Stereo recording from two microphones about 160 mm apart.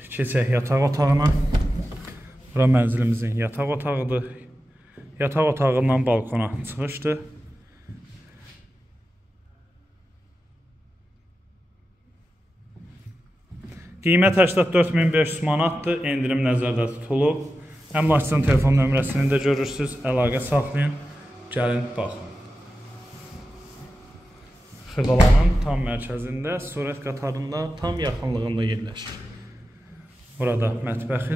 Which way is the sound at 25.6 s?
5° right (ahead or behind).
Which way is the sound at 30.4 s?
15° right (ahead or behind).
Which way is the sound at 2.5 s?
15° right (ahead or behind).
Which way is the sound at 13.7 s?
15° right (ahead or behind).